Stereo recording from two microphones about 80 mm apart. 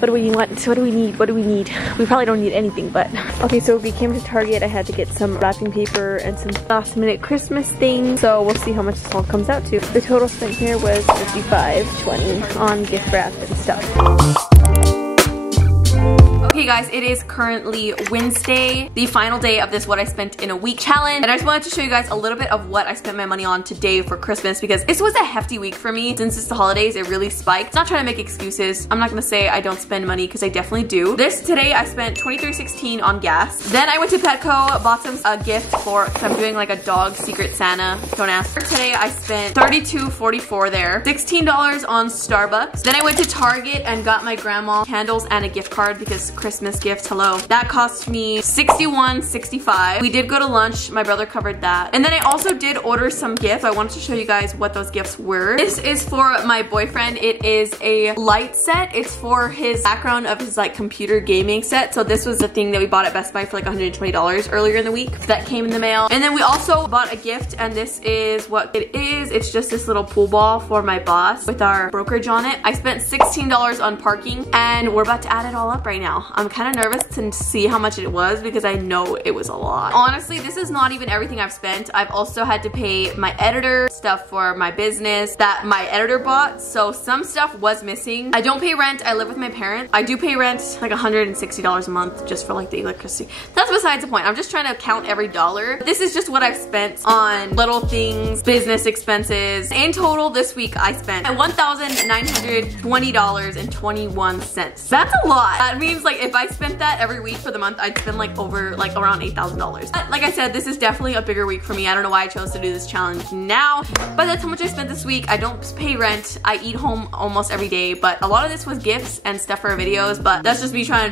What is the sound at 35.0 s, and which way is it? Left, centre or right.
Speech, centre.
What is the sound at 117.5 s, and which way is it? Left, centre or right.
Speech, centre.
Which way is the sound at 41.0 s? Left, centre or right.
Centre.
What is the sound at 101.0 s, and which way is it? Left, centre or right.
Speech, centre.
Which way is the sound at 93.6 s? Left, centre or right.
Centre.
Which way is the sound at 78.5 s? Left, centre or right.
Centre.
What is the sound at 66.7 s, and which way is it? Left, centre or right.
Speech, centre.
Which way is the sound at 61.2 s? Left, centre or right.
Centre.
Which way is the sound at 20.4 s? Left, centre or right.
Centre.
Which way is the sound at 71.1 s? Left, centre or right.
Centre.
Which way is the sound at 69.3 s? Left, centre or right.
Centre.